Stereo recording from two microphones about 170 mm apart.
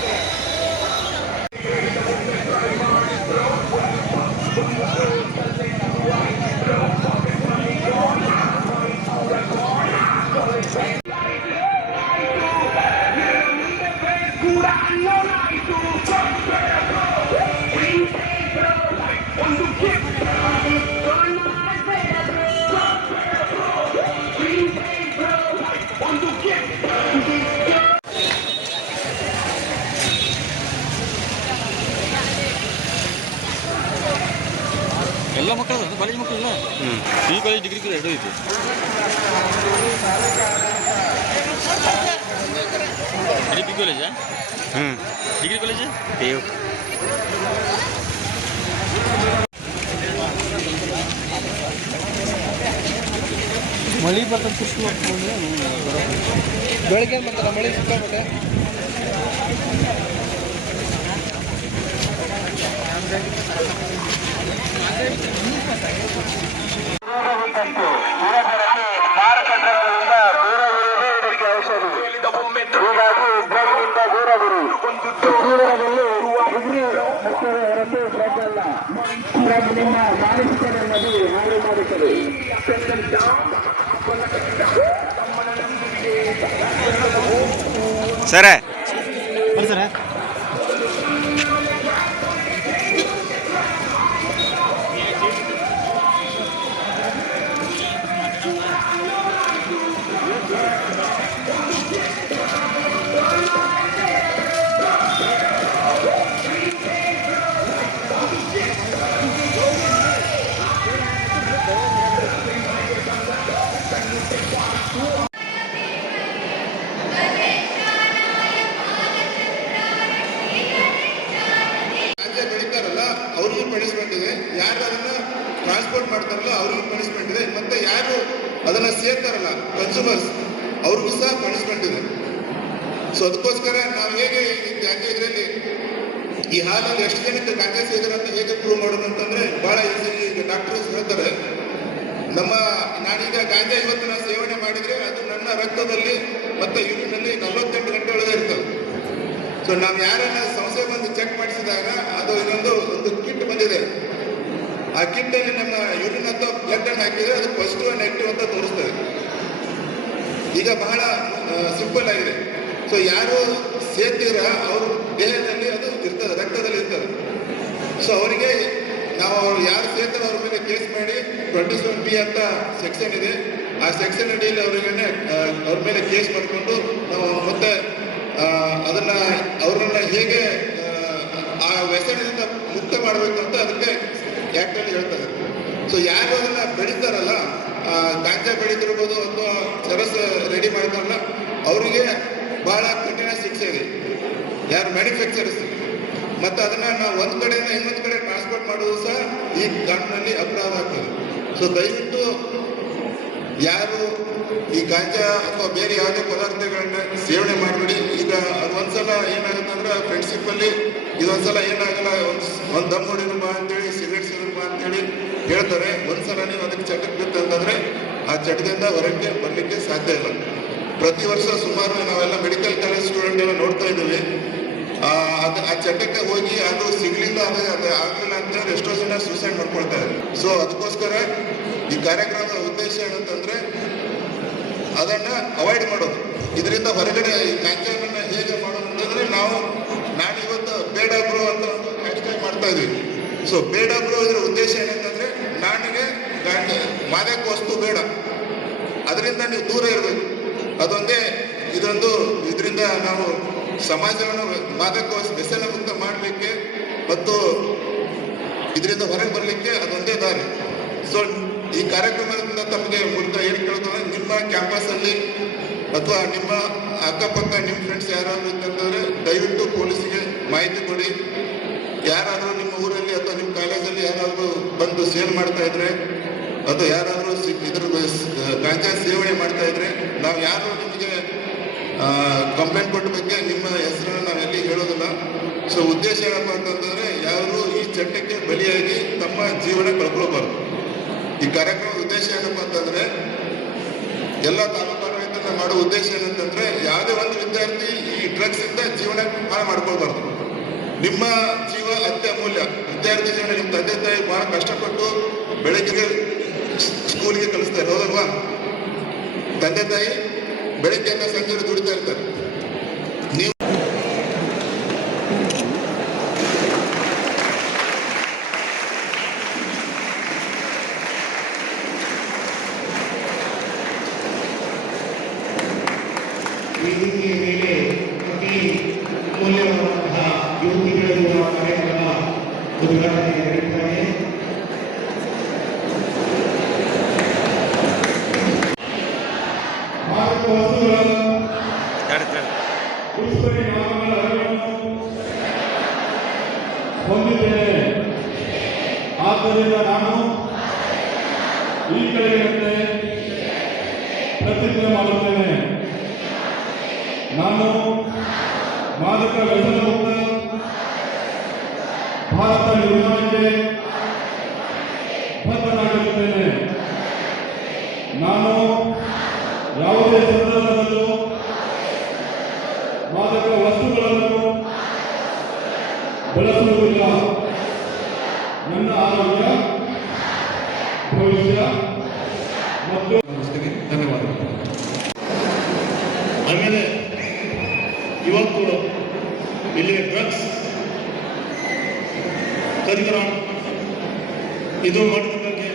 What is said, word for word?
ಎಲ್ಲ ಮಕ್ಕಳು ಕಾಲೇಜ್ ಮಕ್ಕಳಲ್ಲ ಈ ಕಾಲೇಜ್ ಡಿಗ್ರಿ ಎರಡು ಐತೆ. ಡಿಗ್ರಿ ಕಾಲೇಜಾ? ಹ್ಞೂ ಡಿಗ್ರಿ ಕಾಲೇಜ್ ದೇವ್ ಮಳೆ ಬರ್ತದೆ ಖುಷಿ ಬೆಳಗ್ಗೆ ಬರ್ತಾರೆ ಮಳೆ ಸಿಕ್ಕಾಬಿಟ್ಟೆ. ಮಾರಕಂಡಗಳಿಂದ ದೂರವಿರುವುದೇ ಇದಕ್ಕೆ ಔಷಧಿ. ಹೀಗಾಗಿ ಡ್ರಗ್ನಿಂದ ದೂರವಿರಿ. ಜೀವನದಲ್ಲಿ ಡಿಗ್ರಿ ಮುಖ್ಯವೇ ಹೊರತು ಡ್ರಗ್ ಅಲ್ಲ. ಡ್ರಗ್ ನಿಮ್ಮ ಮಾನಸಿಕತೆಯಲ್ಲಿ ಹಾಳು ಮಾಡುತ್ತದೆ. ಸರ ಸರ ಅವ್ರಿಗೂ ಪನಿಷ್ಮೆಂಟ್ ಇದೆ. ಯಾರು ಅದನ್ನ ಟ್ರಾನ್ಸ್ಪೋರ್ಟ್ ಮಾಡ್ತಾರಲ್ಲ ಅವ್ರಿಗೂ ಪನಿಷ್ಮೆಂಟ್ ಇದೆ. ಮತ್ತೆ ಯಾರು ಅದನ್ನ ಸೇರ್ತಾರಲ್ಲ ಕನ್ಸ್ಯೂಮರ್ಸ್ ಅವ್ರಿಗೂ ಸಹ ಪನಿಷ್ಮೆಂಟ್ ಇದೆ. ಸೊ ಅದಕ್ಕೋಸ್ಕರ ನಾವು ಹೇಗೆ ಯಾಕೆ ಇದರಲ್ಲಿ ಈ ಹಾಲಲ್ಲಿ ಎಷ್ಟು ಜನಕ್ಕೆ ಗಾಂಜಾ ಸೇರಿದ್ರೆ ಅಂತ ಹೇಗೆ ಪ್ರೂವ್ ಮಾಡೋದು ಅಂತಂದ್ರೆ ಬಹಳ ಈಸಿ. ಈಗ ಡಾಕ್ಟರ್ಸ್ ಹೇಳ್ತಾರೆ, ನಮ್ಮ ನಾನೀಗ ಗಾಂಜಾ ಇವತ್ತು ನಾವು ಸೇವನೆ ಮಾಡಿದ್ರೆ ಅದು ನನ್ನ ರಕ್ತದಲ್ಲಿ ಮತ್ತೆ ಯೂರಿನಲ್ಲಿ ನಲವತ್ತೆಂಟು ಗಂಟೆ ಒಳಗೆ ಇರ್ತದೆ. ಸೊ ನಾವು ಯಾರನ್ನ ಸಂಸ್ಥೆ ಬಂದು ಚೆಕ್ ಮಾಡಿಸಿದಾಗ ಅದು ಇನ್ನೊಂದು ಒಂದು ಕಿಟ್ ಬಂದಿದೆ. ಆ ಕಿಟ್ ಅಲ್ಲಿ ನಮ್ಮ ಯೂರಿನ್ ಅಥವಾ ಬ್ಲಡ್ ಅನ್ನು ಹಾಕಿದ್ರೆ ಅದು ಪಾಸಿಟಿವ್ ನೆಗೆಟಿವ್ ಅಂತ ತೋರಿಸ್ತದೆ. ಈಗ ಬಹಳ ಸಿಂಪಲ್ ಆಗಿದೆ. ಸೊ ಯಾರು ಸೇರ್ತೀರ ಅವ್ರ ದೇಹದಲ್ಲಿ ಅದು ಇರ್ತದೆ, ರಕ್ತದಲ್ಲಿ ಇರ್ತದೆ. ಸೊ ಅವರಿಗೆ ನಾವು ಅವ್ರು ಯಾರು ಸೇರ್ತಾರೆ ಅವ್ರ ಮೇಲೆ ಕೇಸ್ ಮಾಡಿ ಟ್ವೆಂಟಿ ಸೆವೆನ್ ಬಿ ಅಂತ ಸೆಕ್ಷನ್ ಇದೆ. ಆ ಸೆಕ್ಷನ್ ಅಡಿಯಲ್ಲಿ ಅವರಿಗೆ ಅವ್ರ ಮೇಲೆ ಕೇಸ್ ಮಾಡಿಕೊಂಡು ನಾವು ಮತ್ತೆ ಅದನ್ನ ಅವ್ರನ್ನ ಹೇಗೆ ಆ ವ್ಯಸನದಿಂದ ಮುಕ್ತ ಮಾಡಬೇಕು ಅಂತ ಅದಕ್ಕೆ ಆಕ್ಟಲ್ಲಿ ಹೇಳ್ತಾರೆ. ಸೊ ಯಾರು ಅದನ್ನ ಬೆಳೀತಾರಲ್ಲ, ಗಾಂಜಾ ಬೆಳೀತಿರ್ಬೋದು ಅಥವಾ ಚರಸ್ ರೆಡಿ ಮಾಡ್ತಾರಲ್ಲ ಅವರಿಗೆ ಬಹಳ ಕಠಿಣ ಶಿಕ್ಷೆ ಇದೆ. ಯಾರು ಮ್ಯಾನುಫ್ಯಾಕ್ಚರರ್ಸ್ ಮತ್ತೆ ಅದನ್ನ ನಾವು ಒಂದ್ ಕಡೆಯಿಂದ ಇನ್ನೊಂದು ಕಡೆ ಟ್ರಾನ್ಸ್ಪೋರ್ಟ್ ಮಾಡೋದು ಸಹ ಈ ಕಾನೂನಲ್ಲಿ ಅಪರಾಧ ಆಗ್ತದೆ. ಸೊ ದಯವಿಟ್ಟು ಯಾರು ಈ ಗಾಂಜಾ ಅಥವಾ ಬೇರೆ ಯಾವುದೇ ಪದಾರ್ಥಗಳನ್ನ ಸೇವನೆ ಮಾಡಬೇಡಿ. ಈಗ ಅದೊಂದ್ಸಲ ಏನಾಗುತ್ತೆ ಅಂದ್ರೆ ಫ್ರೆಂಡ್ಶಿಪ್ ಅಲ್ಲಿ ಇದೊಂದ್ಸಲ ಏನಾಗಲ್ಲ, ಒಂದು ಒಂದು ದಮ್ ಹೊಡಿದ್ರು ಬಾ ಅಂತೇಳಿ, ಸಿಗರೇಟ್ ಸೇದ್ರು ಬಾ ಅಂತೇಳಿ ಹೇಳ್ತಾರೆ. ಒಂದ್ಸಲ ನೀವು ಅದಕ್ಕೆ ಚಟಕ್ ಬಿತ್ತು ಅಂತಂದ್ರೆ ಆ ಚಟದಿಂದ ಹೊರಗೆ ಬರಲಿಕ್ಕೆ ಸಾಧ್ಯ ಇಲ್ಲ. ಪ್ರತಿ ವರ್ಷ ಸುಮಾರು ನಾವೆಲ್ಲ ಮೆಡಿಕಲ್ ಕಾಲೇಜ್ ಸ್ಟೂಡೆಂಟ್ ಎಲ್ಲ ನೋಡ್ತಾ ಇದ್ದೀವಿ, ಅದು ಆ ಚಟಕ್ಕೆ ಹೋಗಿ ಅದು ಸಿಗ್ಲಿಲ್ಲ, ಅದು ಅದು ಆಗಲಿಲ್ಲ ಅಂತೇಳಿ ಎಷ್ಟೋ ಜನ ಸೂಸೈಡ್ ಮಾಡ್ಕೊಳ್ತಾರೆ. ಸೊ ಅದಕ್ಕೋಸ್ಕರ ಈ ಕಾರ್ಯಕ್ರಮದ ಉದ್ದೇಶ ಏನಂತಂದ್ರೆ ಅದನ್ನ ಅವಾಯ್ಡ್ ಮಾಡೋದು. ಇದರಿಂದ ಹೊರಗಡೆ ಈ ಗಾಂಜಾವನ್ನ ಹೇಗೆ ಮಾಡೋದು ಅಂತಂದ್ರೆ ನಾವು ನಾನಿವತ್ತು ಬೇಡ ಬ್ರೋ ಅಂತ ಒಂದು ಹ್ಯಾಶ್ಟ್ಯಾಗ್ ಮಾಡ್ತಾ ಇದ್ವಿ. ಸೊ ಬೇಡ ಬ್ರೋ ಇದರ ಉದ್ದೇಶ ಏನಂತಂದ್ರೆ ನಾನಿಗೆ ಗಾಂಜಾ ಮಾದಕ ವಸ್ತು ಬೇಡ, ಅದರಿಂದ ನೀವು ದೂರ ಇರಬೇಕು. ಅದೊಂದೇ ಇದೊಂದು ಇದರಿಂದ ನಾವು ಸಮಾಜವನ್ನು ಮಾದಕ ವ್ಯಸನ ಮುಕ್ತ ಮಾಡಲಿಕ್ಕೆ ಮತ್ತು ಇದರಿಂದ ಹೊರಗೆ ಬರಲಿಕ್ಕೆ ಅದೊಂದೇ ದಾರಿ. ಸೊ ಈ ಕಾರ್ಯಕ್ರಮದಿಂದ ತಮಗೆ ಮುಂದೆ ಏನು ಕೇಳ್ತಾರೆ, ನಿಮ್ಮ ಕ್ಯಾಂಪಸ್ಸಲ್ಲಿ ಅಥವಾ ನಿಮ್ಮ ಅಕ್ಕಪಕ್ಕ ನಿಮ್ಮ ಫ್ರೆಂಡ್ಸ್ ಯಾರಾದರೂ ಇತ್ತಂತಂದರೆ ದಯವಿಟ್ಟು ಪೊಲೀಸಿಗೆ ಮಾಹಿತಿ ಕೊಡಿ. ಯಾರಾದರೂ ನಿಮ್ಮ ಊರಲ್ಲಿ ಅಥವಾ ನಿಮ್ಮ ಕಾಲೇಜಲ್ಲಿ ಯಾರಾದರೂ ಬಂದು ಸೇಲ್ ಮಾಡ್ತಾ ಇದ್ರೆ ಅಥವಾ ಯಾರಾದರೂ ಇದ್ರ ಗಾಂಜಾ ಸೇವನೆ ಮಾಡ್ತಾ ಇದ್ರೆ ನಾವು ಯಾರು ನಿಮಗೆ ಕಂಪ್ಲೇಂಟ್ ಕೊಟ್ಟ ಬಗ್ಗೆ ನಿಮ್ಮ ಹೆಸರನ್ನು ನಾವೆಲ್ಲಿ ಹೇಳೋದಿಲ್ಲ. ಸೊ ಉದ್ದೇಶ ಏನಪ್ಪ ಅಂತಂದರೆ ಯಾರು ಈ ಚಟ್ಟಕ್ಕೆ ಬಲಿಯಾಗಿ ತಮ್ಮ ಜೀವನ ಕಳ್ಕೊಳ್ಬಾರ್ದು. ಈ ಕಾರ್ಯಕ್ರಮದ ಉದ್ದೇಶ ಏನಪ್ಪ ಅಂತಂದರೆ ಎಲ್ಲ ತಾಲೂಕಾಡಳಿತ ಮಾಡೋ ಉದ್ದೇಶ ಏನಂತಂದರೆ ಯಾವುದೇ ಒಂದು ವಿದ್ಯಾರ್ಥಿ ಈ ಡ್ರಗ್ಸಿಂದ ಜೀವನ ಹಾಳು ಮಾಡ್ಕೊಳ್ಬಾರ್ದು. ನಿಮ್ಮ ಜೀವ ಅತ್ಯಮೂಲ್ಯ. ವಿದ್ಯಾರ್ಥಿ ಜೀವನ ನಿಮ್ಮ ತಂದೆ ತಾಯಿ ಭಾಳ ಕಷ್ಟಪಟ್ಟು ಬೆಳಗ್ಗೆ ಸ್ಕೂಲ್ಗೆ ಕಲಿಸ್ತಾರೆ, ಹೌದಲ್ವಾ? ತಂದೆ ತಾಯಿ ಬೆಳಗ್ಗೆಯಿಂದ ಸಂಜೆ ದುಡಿತಾ ಇರ್ತಾರೆ. ನೀವು ವೇದಿಕೆಯ ಮೇಲೆ ಅತಿ ಮೌಲ್ಯವಾದಂತಹ ಯುವತಿಗಳಿರುವ ಕಾರ್ಯಕ್ರಮ ಉದ್ಘಾಟನೆ ನಡೆಯುತ್ತದೆ. ಮಾದಕ ವಸ್ತುಗಳ ದುಷ್ಪರಿಣಾಮಗಳ ಅರಿವನ್ನು ಹೊಂದಿದ್ದೇನೆ. ಆದ್ದರಿಂದ ನಾನು ಈ ಕೆಳಗಿನಂತೆ ಪ್ರತಿಜ್ಞೆ ಮಾಡುತ್ತೇನೆ. ನಾನು ಮಾದಕ ವ್ಯಸನ ಮುಕ್ತ ಭಾರತ ನಿರ್ಮಾಣಕ್ಕೆ ಬದ್ಧನಾಗಿರುತ್ತೇನೆ. ನಾನು ಯಾವುದೇ ಸಂದರ್ಭದಲ್ಲೂ ಮಾದಕ ವಸ್ತುಗಳನ್ನು ಬಳಸುವುದಿಲ್ಲ. ನನ್ನ ಆರೋಗ್ಯ, ಭವಿಷ್ಯ ಮತ್ತು ಧನ್ಯವಾದಗಳು. ಆಮೇಲೆ ಇವತ್ತು ಇಲ್ಲಿ ಡ್ರಗ್ಸ್ ಕರಿಕರಾಮ್ ಇದು ಮಾಡಿದ ಬಗ್ಗೆ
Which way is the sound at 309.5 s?
55° left (ahead or behind).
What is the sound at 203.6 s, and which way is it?
A man's voice, 55° left (ahead or behind).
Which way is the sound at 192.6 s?
55° left (ahead or behind).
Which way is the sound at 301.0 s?
55° left (ahead or behind).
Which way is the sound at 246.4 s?
55° left (ahead or behind).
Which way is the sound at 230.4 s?
55° left (ahead or behind).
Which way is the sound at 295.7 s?
55° left (ahead or behind).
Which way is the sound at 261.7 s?
55° left (ahead or behind).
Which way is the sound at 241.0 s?
55° left (ahead or behind).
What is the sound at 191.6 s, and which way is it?
A man's voice, 55° left (ahead or behind).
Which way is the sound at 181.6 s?
55° left (ahead or behind).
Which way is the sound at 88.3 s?
5° right (ahead or behind).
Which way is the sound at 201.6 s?
55° left (ahead or behind).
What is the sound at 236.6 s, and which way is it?
A man's voice, 55° left (ahead or behind).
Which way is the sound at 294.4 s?
55° left (ahead or behind).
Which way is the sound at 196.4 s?
55° left (ahead or behind).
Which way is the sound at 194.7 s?
55° left (ahead or behind).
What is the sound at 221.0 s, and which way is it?
A man's voice, 55° left (ahead or behind).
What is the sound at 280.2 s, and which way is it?
A man's voice, 55° left (ahead or behind).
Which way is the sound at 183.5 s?
55° left (ahead or behind).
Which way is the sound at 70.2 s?
10° left (ahead or behind).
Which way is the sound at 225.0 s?
55° left (ahead or behind).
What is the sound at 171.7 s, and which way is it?
A man's voice, 55° left (ahead or behind).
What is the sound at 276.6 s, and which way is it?
A man's voice, 55° left (ahead or behind).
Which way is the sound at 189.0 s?
55° left (ahead or behind).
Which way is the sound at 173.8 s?
55° left (ahead or behind).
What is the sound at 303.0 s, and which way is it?
A man's voice, 55° left (ahead or behind).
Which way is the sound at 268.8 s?
55° left (ahead or behind).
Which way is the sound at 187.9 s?
55° left (ahead or behind).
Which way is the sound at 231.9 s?
55° left (ahead or behind).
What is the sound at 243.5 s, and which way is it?
A man's voice, 55° left (ahead or behind).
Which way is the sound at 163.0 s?
55° left (ahead or behind).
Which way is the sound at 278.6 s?
55° left (ahead or behind).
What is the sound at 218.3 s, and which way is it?
A man's voice, 55° left (ahead or behind).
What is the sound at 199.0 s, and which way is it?
Music, 55° left (ahead or behind).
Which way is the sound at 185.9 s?
55° left (ahead or behind).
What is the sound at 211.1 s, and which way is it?
A man's voice, 55° left (ahead or behind).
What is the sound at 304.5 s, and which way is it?
A man's voice, 55° left (ahead or behind).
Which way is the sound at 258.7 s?
55° left (ahead or behind).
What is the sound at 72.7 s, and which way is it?
Radio, 15° left (ahead or behind).